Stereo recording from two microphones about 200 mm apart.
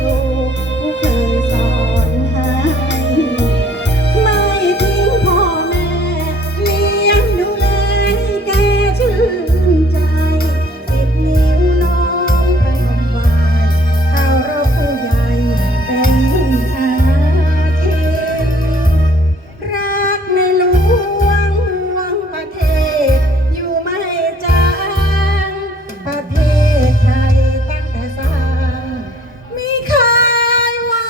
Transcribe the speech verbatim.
ประเทศไทยตั้งแต่สร้างมีใครว่า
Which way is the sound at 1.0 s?
60° left (ahead or behind).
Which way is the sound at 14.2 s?
90° left.